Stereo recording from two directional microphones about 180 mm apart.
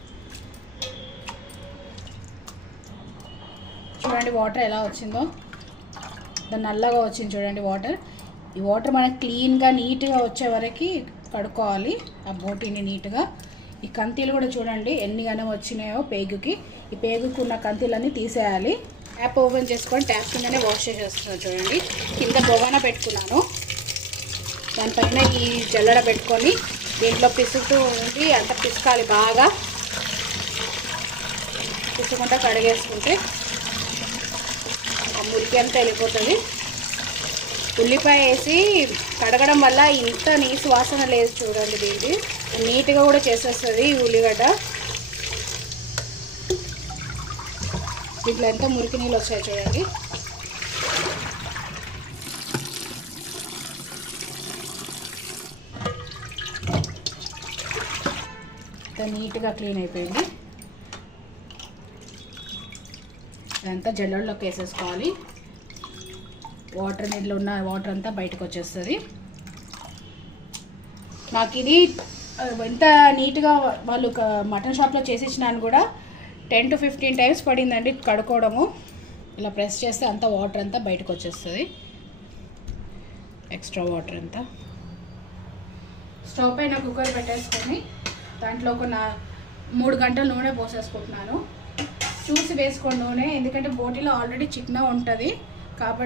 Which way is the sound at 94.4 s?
70° right (ahead or behind).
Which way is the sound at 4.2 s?
25° left (ahead or behind).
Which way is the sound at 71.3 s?
10° left (ahead or behind).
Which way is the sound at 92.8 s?
65° right (ahead or behind).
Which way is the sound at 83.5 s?
45° left (ahead or behind).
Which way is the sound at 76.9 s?
50° left (ahead or behind).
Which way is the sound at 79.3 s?
45° left (ahead or behind).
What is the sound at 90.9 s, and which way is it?
A woman's voice, 55° right (ahead or behind).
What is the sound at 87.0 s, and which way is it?
A woman's voice, 80° right.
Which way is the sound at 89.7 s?
80° right.